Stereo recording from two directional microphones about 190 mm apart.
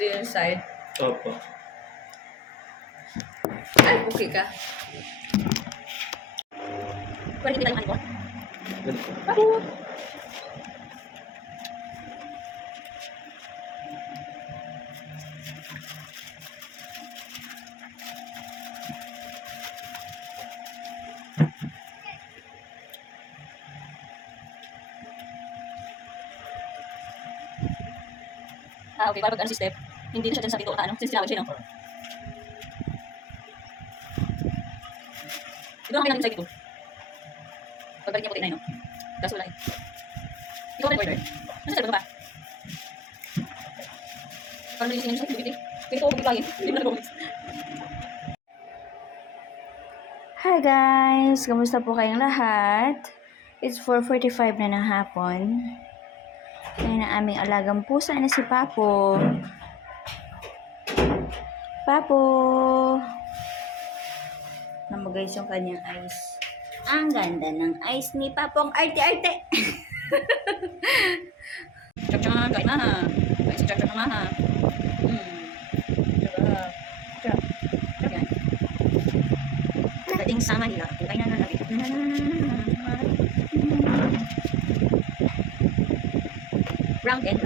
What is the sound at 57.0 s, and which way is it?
A woman's voice, 20° left (ahead or behind).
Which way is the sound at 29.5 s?
15° right (ahead or behind).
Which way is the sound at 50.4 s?
20° left (ahead or behind).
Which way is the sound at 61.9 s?
25° left (ahead or behind).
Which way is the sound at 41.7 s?
15° right (ahead or behind).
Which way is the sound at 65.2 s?
10° right (ahead or behind).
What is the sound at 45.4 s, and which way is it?
Speech, 5° right (ahead or behind).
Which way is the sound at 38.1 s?
10° right (ahead or behind).